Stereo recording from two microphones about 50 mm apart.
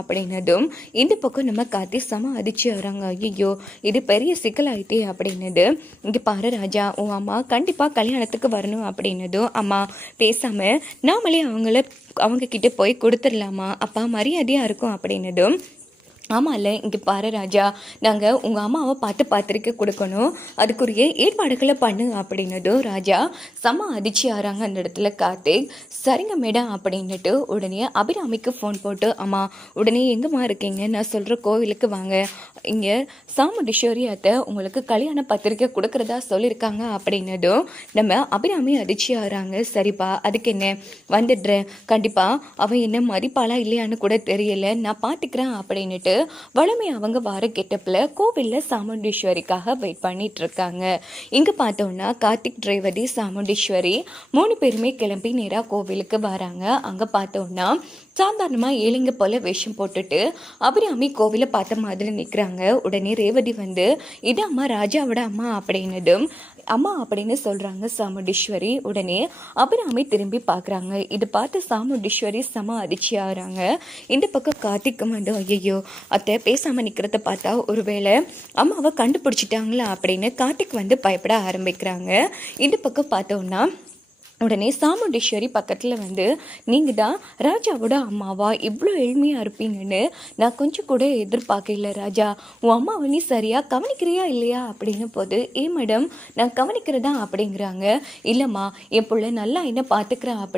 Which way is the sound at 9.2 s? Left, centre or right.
Centre.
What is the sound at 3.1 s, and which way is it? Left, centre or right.
Speech, left.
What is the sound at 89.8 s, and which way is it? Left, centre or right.
Speech, centre.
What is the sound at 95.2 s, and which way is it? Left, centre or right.
Speech, centre.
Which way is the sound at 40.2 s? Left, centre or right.
Left.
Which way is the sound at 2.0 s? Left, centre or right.
Left.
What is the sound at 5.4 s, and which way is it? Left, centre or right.
A woman's voice, left.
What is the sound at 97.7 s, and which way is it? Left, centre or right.
A woman's voice, centre.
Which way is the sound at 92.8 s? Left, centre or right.
Right.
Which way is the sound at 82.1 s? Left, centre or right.
Left.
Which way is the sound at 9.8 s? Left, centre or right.
Left.